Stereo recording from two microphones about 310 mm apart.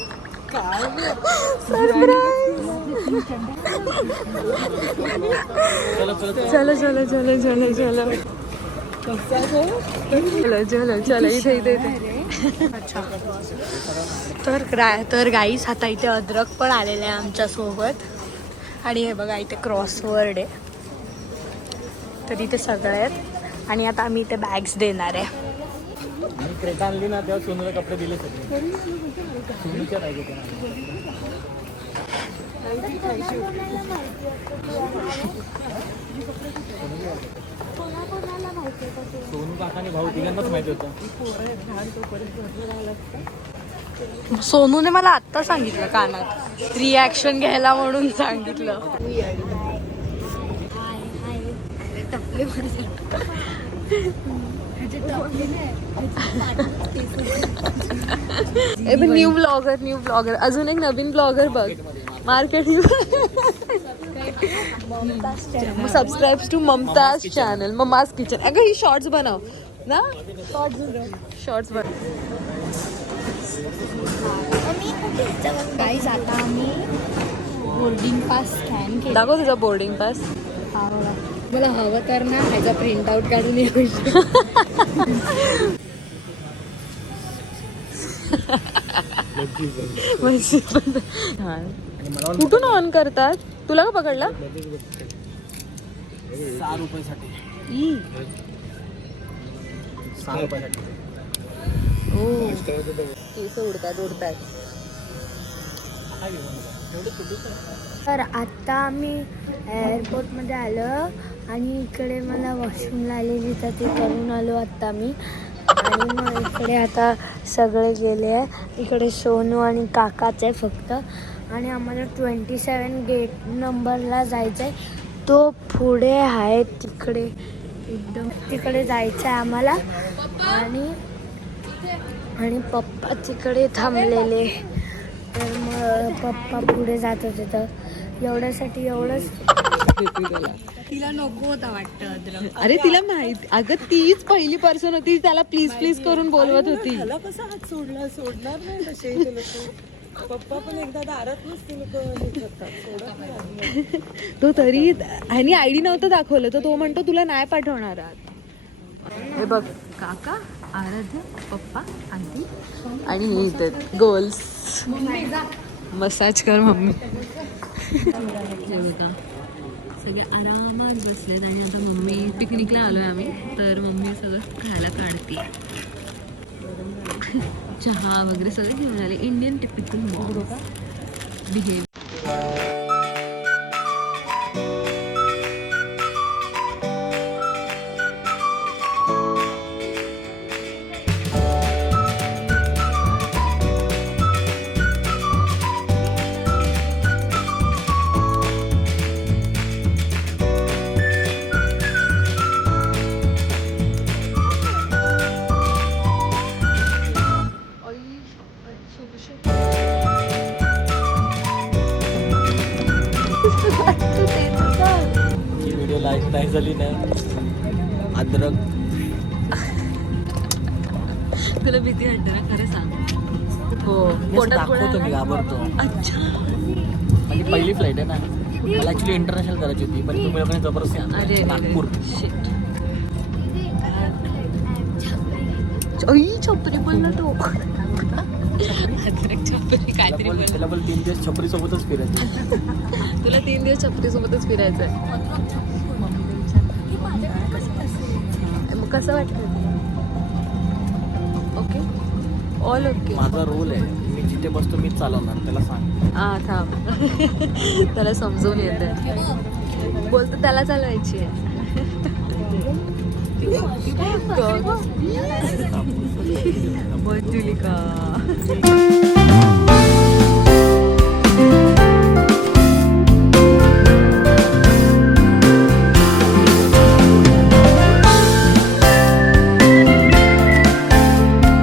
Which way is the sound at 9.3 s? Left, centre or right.
Left.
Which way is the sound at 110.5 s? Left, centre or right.
Centre.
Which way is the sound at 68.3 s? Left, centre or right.
Left.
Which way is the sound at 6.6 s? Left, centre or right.
Centre.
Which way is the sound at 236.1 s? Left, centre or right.
Centre.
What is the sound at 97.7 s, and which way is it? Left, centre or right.
Speech, centre.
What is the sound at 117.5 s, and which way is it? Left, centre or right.
A woman's voice, centre.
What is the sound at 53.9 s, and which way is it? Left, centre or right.
Speech, centre.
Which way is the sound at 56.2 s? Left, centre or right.
Centre.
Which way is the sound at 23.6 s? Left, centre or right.
Centre.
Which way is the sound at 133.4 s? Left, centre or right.
Centre.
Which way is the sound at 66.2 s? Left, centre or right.
Left.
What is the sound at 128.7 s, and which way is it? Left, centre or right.
A woman's voice, centre.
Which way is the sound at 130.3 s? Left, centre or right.
Centre.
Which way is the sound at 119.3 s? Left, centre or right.
Centre.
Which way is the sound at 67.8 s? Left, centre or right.
Centre.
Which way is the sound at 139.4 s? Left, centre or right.
Centre.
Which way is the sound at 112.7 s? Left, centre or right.
Centre.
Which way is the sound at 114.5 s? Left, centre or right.
Centre.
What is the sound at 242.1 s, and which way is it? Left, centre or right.
Speech, centre.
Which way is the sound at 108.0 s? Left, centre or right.
Centre.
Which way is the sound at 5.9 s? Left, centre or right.
Left.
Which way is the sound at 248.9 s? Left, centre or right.
Centre.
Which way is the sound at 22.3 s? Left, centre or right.
Centre.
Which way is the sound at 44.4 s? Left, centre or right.
Centre.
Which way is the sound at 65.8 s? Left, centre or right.
Centre.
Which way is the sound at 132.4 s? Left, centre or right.
Centre.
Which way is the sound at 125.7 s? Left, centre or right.
Centre.